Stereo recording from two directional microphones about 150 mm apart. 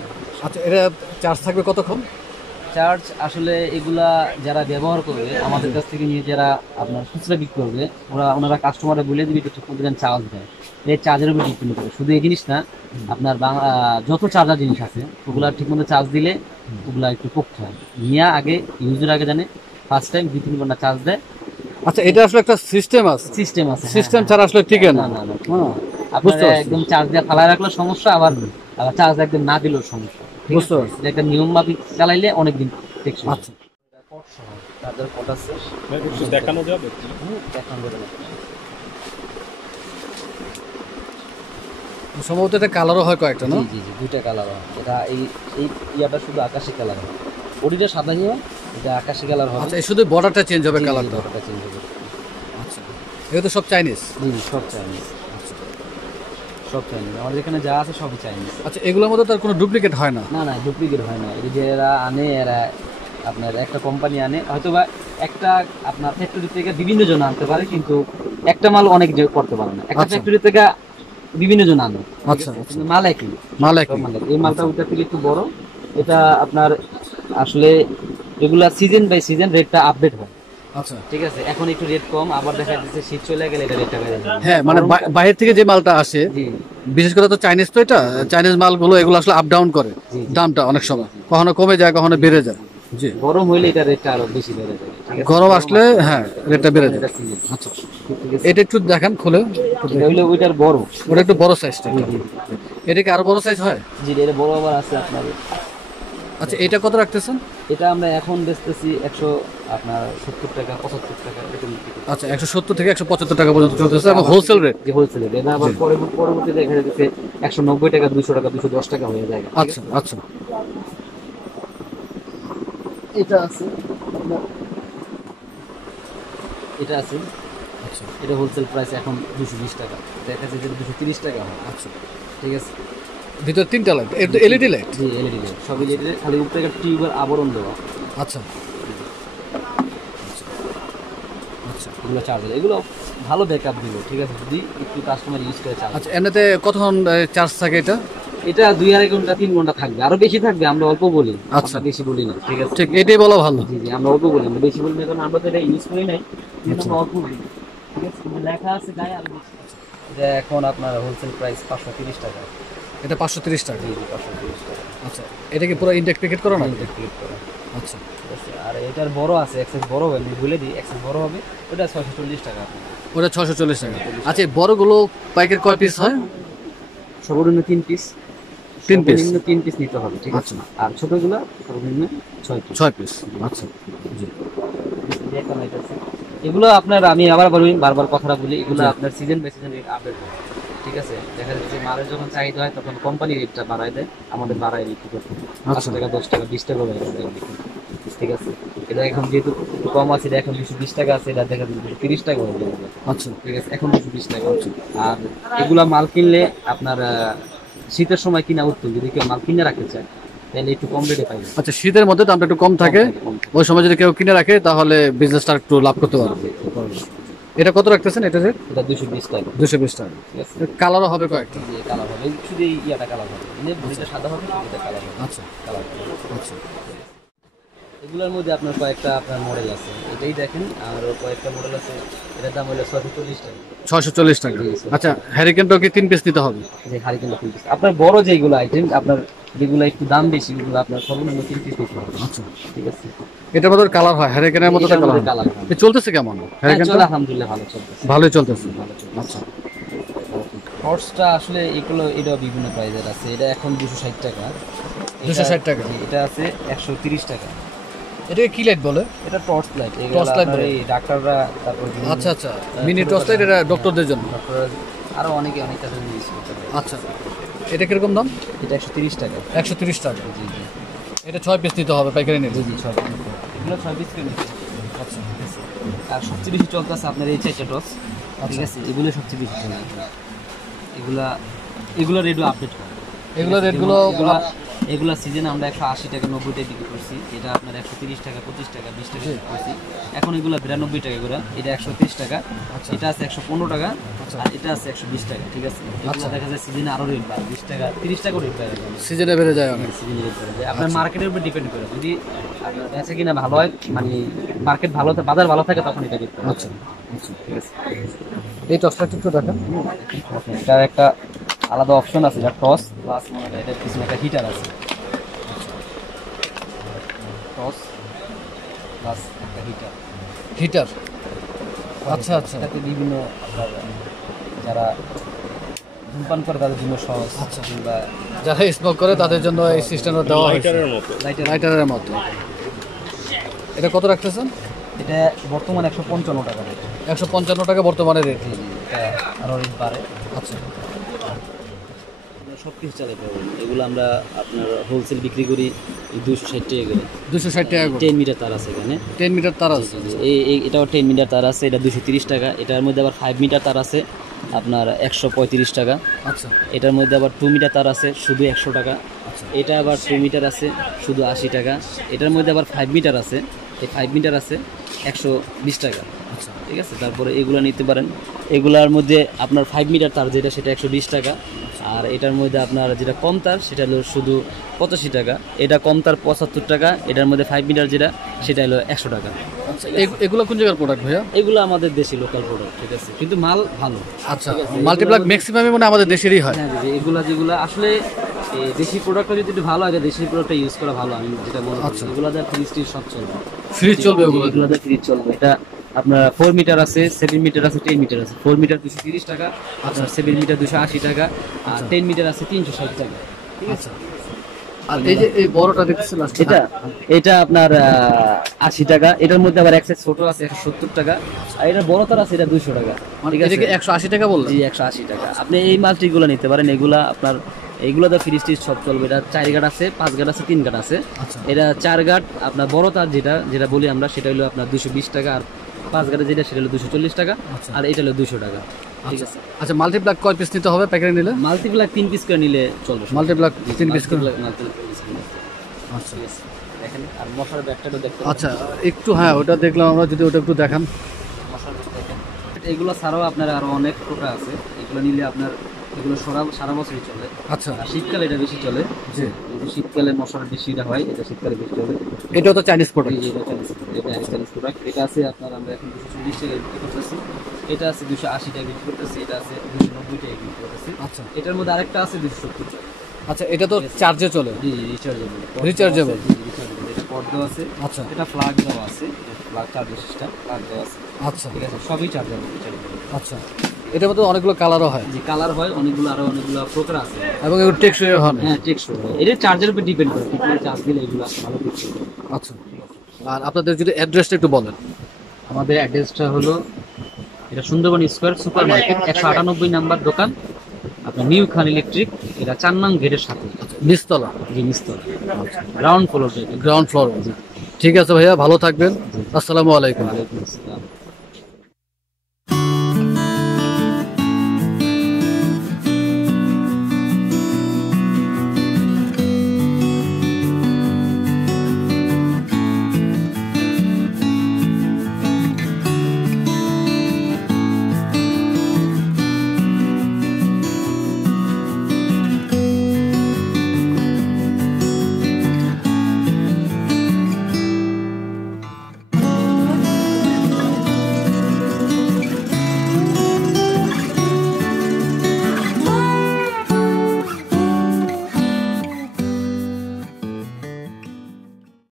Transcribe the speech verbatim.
আচ্ছা, এটা চার্জ থাকবে কতক্ষণ? চার্জ আসলে এগুলা যারা ব্যবহার করবে আমাদের কাছ থেকে নিয়ে যারা আপনার খুচরা বিক্রি করবে ওরা ওনারা কাস্টমারে বলে দিবে এটা কতদিন চার্জ দেয়, এই চার্জের উপর ডিপেন্ড করে। শুধু এই জিনিস না, আপনার বাংলা যত চার্জার জিনিস আছে ওগুলা ঠিকমতো চার্জ দিলে ওগুলা একটু পোক্ত হয়। নিয়ে আগে ইউজের আগে জানে ফার্স্ট টাইম দুই তিন ঘন্টা চার্জ দেয়। আচ্ছা, এটা আসলে একটা সিস্টেম আছে, সিস্টেম আছে, সিস্টেম ছাড়া আসলে ঠিক না। না না হ্যাঁ, আপনারা একদম চার্জ দিয়ে ফালায় রাখলে সমস্যা, আবার আবার চার্জ একদম না দিলেও সমস্যা। বুঝতে পারছি, একটা নিয়ম মাফিক চালাইলে অনেক দিন টেকসই। আচ্ছা, কোড সহ চার্জার কোড আছে, একটু দেখানো যাবে? দেখানো যাবে। সম্ভবত এটা কালারও হয় কয়েকটা, না? জি জি, দুইটা কালার হয়। এটা এই এই ইয়াটা শুধু আকাশি কালার হয়, বডিটা সাদা নিয়ে এটা আকাশি কালার হবে। আচ্ছা, শুধু বর্ডারটা চেঞ্জ হবে, কালারটা বর্ডারটা চেঞ্জ হবে। আচ্ছা, এটা তো সব চাইনিজ? জি, সব চাইনিজ। আচ্ছা, সব চাইনিজ, আমাদের এখানে যা আছে সবই চাইনিজ। আচ্ছা, এগুলোর মধ্যে তার কোনো ডুপ্লিকেট হয় না? না না, ডুপ্লিকেট হয় না। এই যে এরা আনে, এরা আপনার একটা কোম্পানি আনে, হয়তো বা একটা আপনার ফ্যাক্টরি থেকে বিভিন্ন জন আনতে পারে, কিন্তু একটা মাল অনেক যে করতে পারে না। একটা ফ্যাক্টরি থেকে বিভিন্ন জন আনে। আচ্ছা, মাল একই, মাল একই। এই মালটা ওইটা থেকে একটু বড়। এটা আপনার আসলে এগুলা সিজন বাই সিজন রেটটা আপডেট হয়। আচ্ছা, ঠিক আছে, এখন একটু রেট কম, আবার দেখা যাচ্ছে শীত চলে গেলে এটা রেটটা বেড়ে যায়। হ্যাঁ, মানে বাইরে থেকে যে মালটা আসে, বিশেষ করে তো চাইনিজ, তো এটা চাইনিজ মালগুলো এগুলো আসলে আপ ডাউন করে দামটা, অনেক সময় কখনো কমে যায়, কখনো বেড়ে যায়। জি, গরম হইলে এটা রেটটা আরো বেশি বেড়ে যায়, গরম আসলে হ্যাঁ রেটটা বেড়ে যায়। আচ্ছা, এটা একটু দেখেন খুলে। হইলে ওইটার বড়, ওটা একটু বড় সাইজটা। এটা কি আরো বড় সাইজ হয়? জি, এটা বড় আবার আছে আপনার। আচ্ছা, এটা কত রাখতেছেন? এটা আমরা এখন বেচতেছি একশো আপনার সত্তর টাকা, পঁচাত্তর টাকা এরকম। আচ্ছা, একশো সত্তর থেকে একশো পঁচাত্তর টাকা পর্যন্ত চলতেছে, এবং হোলসেল রেট। যে হোলসেল রেট, এটা আবার পরবর্তী দেখা যাচ্ছে একশো নব্বই টাকা, দুইশো টাকা, দুইশো দশ টাকা হয়ে যায়। আচ্ছা আচ্ছা, এটা আছে, এটা আছে। আচ্ছা, এটা হোলসেল প্রাইস এখন দুশো বিশ টাকা, দেখা যাচ্ছে দুশো তিরিশ টাকা হয়। আচ্ছা, ঠিক আছে। ভিতর তিনটা লাইট, এটা এলইডি লাইট? জি, এলইডি লাইট, সব এলইডি, খালি উপরে একটা টিউবের আবরণ দেওয়া। আচ্ছা আচ্ছা, এগুলো চার্জার, এগুলো ভালো ব্যাকআপ দিবে, ঠিক আছে, যদি একটু কাস্টমার ইউজ করে চার্জ। আচ্ছা, এমনিতে কতক্ষণ চার্জ থাকে এটা? এটা দুই আড়াই ঘন্টা, তিন ঘন্টা থাকবে, আরো বেশি থাকবে, আমরা অল্প বলি। আচ্ছা, বেশি বলি না, ঠিক আছে, ঠিক, এটাই বলা ভালো। জি জি, আমরা অল্প বলি, আমরা বেশি বলি না, কারণ আমরা তো এটা ইউজ করি নাই, আমরা অল্প বলি, ঠিক আছে। লেখা আছে গায়ে আর এটা এখন আপনার হোলসেল প্রাইস পাঁচশো তিরিশ টাকা। এটা পাঁচশো তিরিশ টাকা? জি, পাঁচশো তিরিশ টাকা। আচ্ছা, এটা কি পুরো ইনটেক প্যাকেট করা না? ইনটেক প্যাকেট করা। আচ্ছা, আর এটার বড় আছে, এক্সেস বড় হবে, আমি বলে দিই, এক্সেস বড় হবে, ওটা ছয়শো চল্লিশ টাকা। ওটা ছয়শো চল্লিশ টাকা। আচ্ছা, বড়গুলো প্যাকেট কয় পিস হয়? সর্বনিম্ন তিন পিস। তিন পিস, তিন পিস নিতে হবে, ঠিক আছে। আর ছোটগুলো সর্বনিম্ন ছয় পিস। ছয় পিস। আচ্ছা, জি। এগুলো আপনার, আমি আবার বলি, বারবার কথাটা বলি, এগুলো আপনার season by season rate update হয়, ঠিক আছে। দেখা যাচ্ছে মালের যখন চাহিদা হয় তখন কোম্পানি রেটটা বাড়ায় দেয়, আমাদের বাড়ায় বিক্রি করতে পাঁচ টাকা, দশ টাকা, বিশ টাকা হয়ে যায়, ঠিক আছে। এটা এখন যেহেতু কম আছে, এটা এখন দুশো বিশ টাকা আছে, এটা দেখা যাচ্ছে দুশো তিরিশ টাকা হয়ে যাবে। আচ্ছা, ঠিক আছে, এখন দুশো বিশ টাকা হচ্ছে। আর এগুলা মাল কিনলে আপনার শীতের সময় কিনা উঠতো, যদি কেউ মাল কিনে রাখতে চায় তাহলে একটু কম রেটে পাইবে। আচ্ছা, শীতের মধ্যে দামটা একটু কম থাকে, ওই সময় যদি কেউ কিনে রাখে তাহলে বিজনেসটা একটু লাভ করতে পারবে। এটা কত রাখতেছেন? এটা এটা দুশো বিশ টাকা। দুশো বিশ টাকা। কালারও হবে কয়েকটা? জি, কালার হবে, শুধু এই ইয়াটা কালার হবে, মানে বডিটা সাদা হবে, এটা কালার হবে। আচ্ছা, কালার। আচ্ছা, এগুলোর মধ্যে আপনার কয়েকটা আপনার মডেল আছে, এটাই দেখেন, আর কয়েকটা মডেল আছে, এটার দাম হলো ছয়শো চল্লিশ টাকা। ছয়শো চল্লিশ টাকা। আচ্ছা, হ্যারিকেনটাও কি তিন পিস নিতে হবে? জি, হ্যারিকেনটা তিন পিস। আপনার বড় যেগুলো আইটেম, আপনার যেগুলো একটু দাম বেশি, ওগুলো আপনার সর্বনিম্ন তিন পিস নিতে হবে। আচ্ছা, ঠিক আছে। এটার মধ্যে কালার হয়, হ্যারিকেনের মধ্যে কালার হয়। চলতেছে কেমন হ্যারিকেনটা? আলহামদুলিল্লাহ ভালো চলতেছে। ভালোই চলতেছে। আচ্ছা, হর্সটা আসলে এগুলো, এটা বিভিন্ন প্রাইজের আছে, এটা এখন দুশো ষাট টাকা। দুশো ষাট টাকা। এটা আছে একশো তিরিশ টাকা। এটা কি লাইট বলে? এটা টর্চ লাইট। টর্চ লাইট বলে ডাক্তাররা, তারপর আচ্ছা আচ্ছা, মিনি টর্চ লাইট, এটা ডক্টরদের জন্য, ডক্টররা আরো অনেকে অনেক কাজে ইউজ করতে পারে। আচ্ছা, এটা কিরকম দাম? এটা একশো তিরিশ টাকা। একশো তিরিশ টাকা। জি জি, এটা ছয় পিস নিতে হবে পাইকারি নিতে? জি, ছয় পিস। এগুলো ছয় পিস করে নিতে। আচ্ছা, আর সবচেয়ে বেশি চলতেছে আপনার এই চারটা টর্চ, ঠিক আছে, এগুলো সবচেয়ে বেশি চলে। এগুলা এগুলা রেটও আপডেট হয়, এগুলা রেটগুলো এগুলা সিজনে আমরা একশো আশি টাকা নব্বই টাকা বিক্রি করছি, এটা আপনার একশো তিরিশ টাকা পঁচিশ টাকা বিশ টাকা বিক্রি করছি। এখন এগুলো বিরানব্বই টাকা করে, এটা একশো তিরিশ টাকা, এটা আছে একশো পনেরো টাকা, আর এটা আছে একশো বিশ টাকা। ঠিক আছে, এগুলো দেখা যায় সিজনে আরও রেট বাড়ে, বিশ টাকা তিরিশ টাকা রেট বাড়ে, সিজনে বেড়ে যায়, অনেক সিজনে রেট বেড়ে যায়। আপনার মার্কেটের উপর ডিপেন্ড করে, যদি আপনার বেচা কিনা ভালো হয়, মানে মার্কেট ভালো থাকে, বাজার ভালো থাকে, তখন এটা রেট। আচ্ছা ঠিক আছে, এই টসটা একটু দেখেন, এটার একটা আলাদা অপশন আছে, এটা টস প্লাস এটার পিছনে একটা হিটার আছে, টস প্লাস একটা হিটার হিটার আচ্ছা আচ্ছা, এটাতে বিভিন্ন আপনার যারা ধূমপান করে তাদের জন্য সহজ, আচ্ছা, কিংবা যারা স্মোক করে তাদের জন্য এই সিস্টেমটা দেওয়া হয়, লাইটারের মতো, লাইটারের মতো। এটা কত রাখতেছেন? এটা বর্তমানে একশো পঞ্চান্ন টাকা রেট, একশো পঞ্চান্ন টাকা বর্তমানে রেট, এটা আরও রেট বাড়ে। আচ্ছা, সব কিছু চালাই পাবো, এগুলো আমরা আপনার হোলসেল বিক্রি করি দুশো ষাট টাকা করে, দুশো ষাট টাকা টেন মিটার তার আছে, এখানে টেন মিটার তার আছে, এই এটাও টেন মিটার তার আছে, এটা দুশো তিরিশ টাকা। এটার মধ্যে আবার ফাইভ মিটার তার আছে আপনার একশো পঁয়ত্রিশ টাকা। আচ্ছা, এটার মধ্যে আবার টু মিটার তার আছে শুধু একশো টাকা। আচ্ছা, এটা আবার টু মিটার আছে শুধু আশি টাকা। এটার মধ্যে আবার ফাইভ মিটার আছে, এই ফাইভ মিটার আছে একশো বিশ টাকা। আচ্ছা ঠিক আছে, তারপরে এগুলো নিতে পারেন, এগুলার মধ্যে আপনার ফাইভ মিটার তার যেটা সেটা একশো বিশ টাকা, আর এটার মধ্যে আপনার যেটা কম তার সেটা হলো শুধু পঁচাশি টাকা, এটা কম তার পঁচাত্তর টাকা, এটার মধ্যে ফাইভ মিটার যেটা সেটা হলো একশো টাকা। আচ্ছা, এগুলো কোন জায়গার প্রোডাক্ট ভাইয়া? এগুলো আমাদের দেশি লোকাল প্রোডাক্ট, ঠিক আছে, কিন্তু মাল ভালো। আচ্ছা, মাল্টিপ্লাগ ম্যাক্সিমামই মানে আমাদের দেশেরই হয়। হ্যাঁ, এগুলো যেগুলো আসলে দেশি প্রোডাক্টটা যদি একটু ভালো হয়, দেশি প্রোডাক্টটা ইউজ করা ভালো, আমি যেটা বলবো। আচ্ছা, এগুলোতে ফ্রিজ টিজ সব চলবে, ফ্রিজ চলবে, এগুলোতে ফ্রিজ চলবে। এটা আপনার ফোর মিটার আছে, সেভেন মিটার আছে, টেন মিটার আছে। ফোর মিটার দুশো তিরিশ টাকা, আপনার সেভেন মিটার দুশো আশি টাকা, আর টেন মিটার আছে তিনশো ষাট টাকা। ঠিক আছে, আর এই যে এই বড়টা দেখতেছেন এটা, এটা আপনার আশি টাকা। এটার মধ্যে আবার এক সাইজ ছোট আছে একশো সত্তর টাকা, আর এটা বড় তার আছে এটা দুইশো টাকা। ঠিক আছে, একশো আশি টাকা বললেন? জি, একশো আশি টাকা। আপনি এই মাল্টিগুলো নিতে পারেন, এগুলা আপনার এগুলো তো ফ্রিজ টিজ সব চলবে। এটা চার গাট আছে, পাঁচ গাট আছে, তিন গাট আছে। এটা চার গাট আপনার বড় তার যেটা যেটা বলি আমরা, সেটা হলো আপনার দুশো বিশ টাকা, আর পাঁচ গাটে যেটা সেটা হলো দুশো চল্লিশ টাকা, আর এটা হলো দুশো টাকা। ঠিক আছে। আচ্ছা, মাল্টিপ্লাগ কয় পিস নিতে হবে প্যাকেটে নিলে? মাল্টিপ্লাগ তিন পিস করে নিলে চলবে। মাল্টিপ্লাগ তিন পিস করে আচ্ছা দেখেন। আর মশার ব্যাগটাও দেখতে, আচ্ছা একটু, হ্যাঁ ওটা দেখলাম আমরা, যদি ওটা একটু দেখান। মশার ব্যাগ দেখেন, এগুলো ছাড়াও আপনার আরো অনেক টোকা আছে, এগুলো নিলে আপনার এগুলো সারা সারা বছরই চলে। আচ্ছা, শীতকালে এটা বেশি চলে। জি, শীতকালে মশার বেশিটা হয়, এটা শীতকালে বেশি চলে। এটাও তো চাইনিজ প্রোডাক্ট? এটা চাইনিজ, এটা চাইনিজ প্রোডাক্ট। এটা আছে আপনার আমরা এখন দুশো চল্লিশ টাকা বিক্রি করতেছি, এটা আছে দুশো আশি টাকা বিক্রি করতেছি, এটা আছে দুশো নব্বই টাকা বিক্রি করতেছি। আচ্ছা, এটার মধ্যে আরেকটা আছে দুশো সত্তর টাকা। আচ্ছা, এটা তো চার্জে চলে? জি, রিচার্জেবল। Rechargeable, rechargeable. এটা পট দেওয়া আছে। আচ্ছা, এটা প্লাগ দেওয়া আছে, প্লাগ চার্জার সিস্টেম প্লাগ দেওয়া আছে। আচ্ছা ঠিক আছে, সবই চার্জেবল, রিচার্জেবল। আচ্ছা, এটার মধ্যে অনেকগুলো কালারও হয়? জি, কালার হয় অনেকগুলো, আরো অনেকগুলো প্রকার আছে, এবং এগুলো টেকসই হয়। হ্যাঁ, টেকসই হয়। এটা চার্জের উপর ডিপেন্ড করে, কিভাবে চার্জ দিলে এগুলো ভালো টেকসই হয়। আচ্ছা, আর আপনাদের যদি অ্যাড্রেসটা একটু বলেন। আমাদের অ্যাড্রেসটা হলো এটা সুন্দরবন স্কয়ার সুপার মার্কেট, একশো আটানব্বই নাম্বার দোকান, আপনার নিউ খান ইলেকট্রিক, এটা চার নং গেটের সাথে, নিচতলা। জি, নিচতলা, গ্রাউন্ড ফ্লোর। Ground floor. জি, ঠিক আছে ভাইয়া, ভালো থাকবেন। আসসালামু আলাইকুম। ওয়ালাইকুম আসসালাম।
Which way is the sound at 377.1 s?
70° right (ahead or behind).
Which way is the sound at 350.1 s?
40° right (ahead or behind).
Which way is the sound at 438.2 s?
5° right (ahead or behind).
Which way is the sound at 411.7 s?
50° right (ahead or behind).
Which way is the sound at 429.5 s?
5° left (ahead or behind).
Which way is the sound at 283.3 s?
Centre (ahead or behind).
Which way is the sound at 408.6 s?
55° right (ahead or behind).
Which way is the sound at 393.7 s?
Centre (ahead or behind).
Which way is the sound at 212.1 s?
10° left (ahead or behind).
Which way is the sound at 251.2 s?
30° right (ahead or behind).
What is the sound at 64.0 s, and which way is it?
Speech, 15° right (ahead or behind).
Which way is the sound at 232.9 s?
5° right (ahead or behind).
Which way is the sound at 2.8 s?
15° right (ahead or behind).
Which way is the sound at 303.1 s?
Centre (ahead or behind).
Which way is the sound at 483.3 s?
5° left (ahead or behind).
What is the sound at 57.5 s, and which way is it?
Speech, 15° right (ahead or behind).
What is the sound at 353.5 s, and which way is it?
A man's voice, 45° right (ahead or behind).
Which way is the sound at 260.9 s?
20° right (ahead or behind).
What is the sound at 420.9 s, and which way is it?
A man's voice, 65° right (ahead or behind).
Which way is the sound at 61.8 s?
15° right (ahead or behind).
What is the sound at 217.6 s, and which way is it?
Speech, 5° left (ahead or behind).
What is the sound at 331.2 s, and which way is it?
Speech, 5° left (ahead or behind).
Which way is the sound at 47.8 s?
35° right (ahead or behind).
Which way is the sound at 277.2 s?
10° right (ahead or behind).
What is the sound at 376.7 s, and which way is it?
Speech, 70° right (ahead or behind).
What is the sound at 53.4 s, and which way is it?
Speech, 5° left (ahead or behind).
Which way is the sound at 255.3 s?
Centre (ahead or behind).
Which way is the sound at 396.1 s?
90° right.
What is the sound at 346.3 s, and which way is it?
Speech, 50° right (ahead or behind).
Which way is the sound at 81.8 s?
5° right (ahead or behind).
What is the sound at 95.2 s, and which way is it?
Speech, 5° left (ahead or behind).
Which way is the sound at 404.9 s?
5° left (ahead or behind).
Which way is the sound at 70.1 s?
15° right (ahead or behind).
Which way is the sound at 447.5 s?
5° left (ahead or behind).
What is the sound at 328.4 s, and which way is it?
Speech, centre (ahead or behind).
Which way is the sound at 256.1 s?
15° right (ahead or behind).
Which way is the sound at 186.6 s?
Centre (ahead or behind).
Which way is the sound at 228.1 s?
25° right (ahead or behind).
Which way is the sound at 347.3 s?
5° left (ahead or behind).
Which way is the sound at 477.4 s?
10° left (ahead or behind).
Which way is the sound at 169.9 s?
15° right (ahead or behind).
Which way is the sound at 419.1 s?
85° right.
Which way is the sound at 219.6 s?
Centre (ahead or behind).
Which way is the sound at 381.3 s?
45° right (ahead or behind).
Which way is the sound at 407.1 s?
80° right.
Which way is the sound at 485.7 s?
Centre (ahead or behind).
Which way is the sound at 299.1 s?
Centre (ahead or behind).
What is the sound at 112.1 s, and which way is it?
Speech, centre (ahead or behind).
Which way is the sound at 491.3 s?
Centre (ahead or behind).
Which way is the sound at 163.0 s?
Centre (ahead or behind).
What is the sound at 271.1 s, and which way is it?
Speech, centre (ahead or behind).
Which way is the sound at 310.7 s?
10° left (ahead or behind).